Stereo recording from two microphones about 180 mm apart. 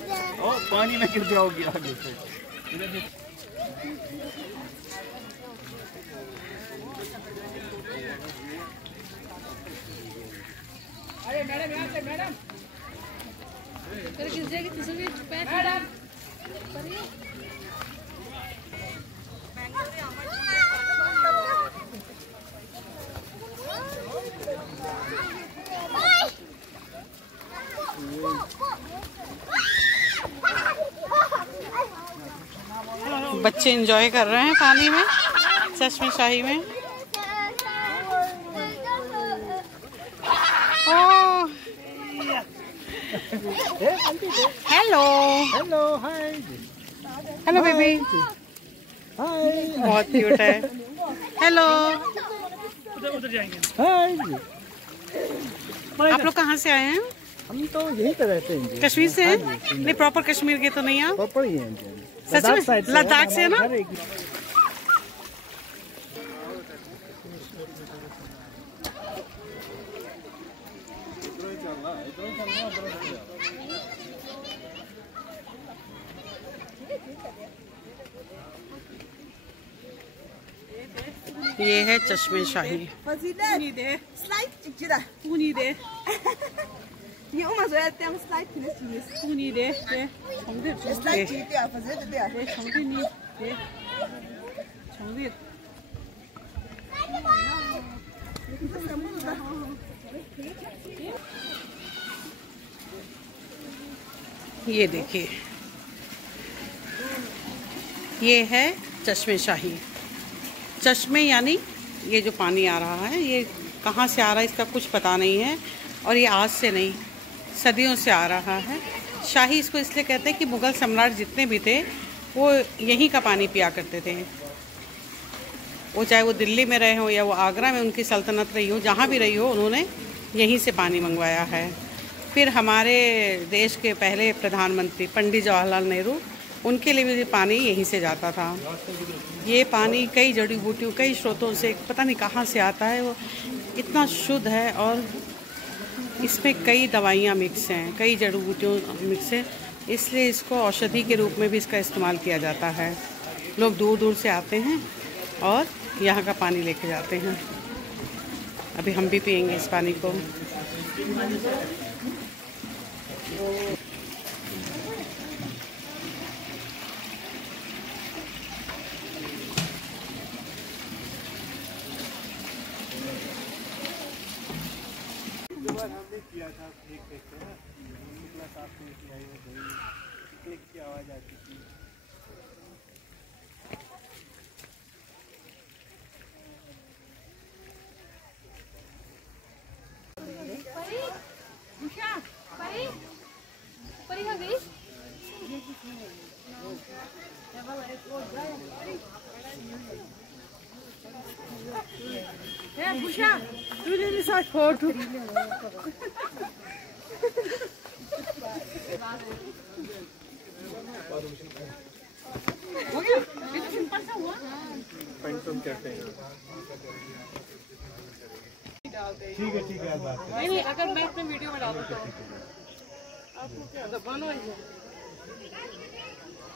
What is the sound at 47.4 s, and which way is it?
Speech, 5° right (ahead or behind).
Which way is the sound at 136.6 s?
5° left (ahead or behind).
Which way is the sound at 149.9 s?
5° left (ahead or behind).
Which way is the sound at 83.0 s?
70° right (ahead or behind).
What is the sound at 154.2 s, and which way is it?
A woman's voice, 5° left (ahead or behind).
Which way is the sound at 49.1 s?
20° left (ahead or behind).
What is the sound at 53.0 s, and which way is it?
Speech, 40° right (ahead or behind).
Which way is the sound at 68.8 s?
25° right (ahead or behind).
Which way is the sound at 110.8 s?
5° left (ahead or behind).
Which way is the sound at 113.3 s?
10° left (ahead or behind).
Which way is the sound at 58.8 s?
5° left (ahead or behind).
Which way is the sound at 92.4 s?
75° right (ahead or behind).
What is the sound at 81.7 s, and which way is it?
Speech, centre (ahead or behind).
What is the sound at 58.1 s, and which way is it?
Speech, 20° right (ahead or behind).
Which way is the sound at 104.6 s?
5° left (ahead or behind).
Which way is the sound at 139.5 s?
5° left (ahead or behind).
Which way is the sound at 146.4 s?
10° left (ahead or behind).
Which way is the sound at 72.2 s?
25° left (ahead or behind).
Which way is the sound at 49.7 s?
5° left (ahead or behind).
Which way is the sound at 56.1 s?
10° left (ahead or behind).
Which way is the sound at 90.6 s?
90° right.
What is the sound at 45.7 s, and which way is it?
Speech, 5° right (ahead or behind).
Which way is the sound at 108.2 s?
5° left (ahead or behind).